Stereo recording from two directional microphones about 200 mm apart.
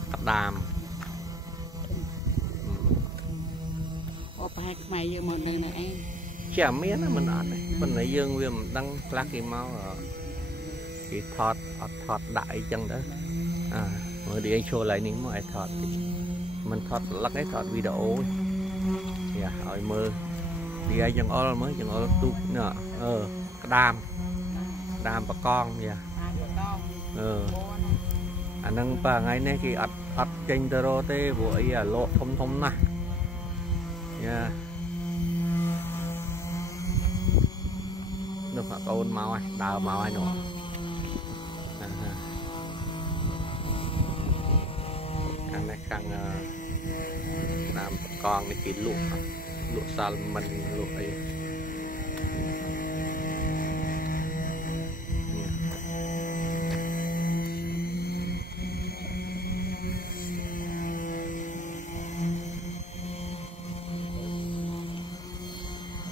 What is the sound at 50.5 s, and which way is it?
Speech, 45° left (ahead or behind).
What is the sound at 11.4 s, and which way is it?
Speech, 10° right (ahead or behind).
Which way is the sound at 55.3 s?
40° left (ahead or behind).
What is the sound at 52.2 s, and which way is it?
Mains hum, 45° left (ahead or behind).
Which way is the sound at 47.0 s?
45° left (ahead or behind).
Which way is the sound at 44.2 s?
30° left (ahead or behind).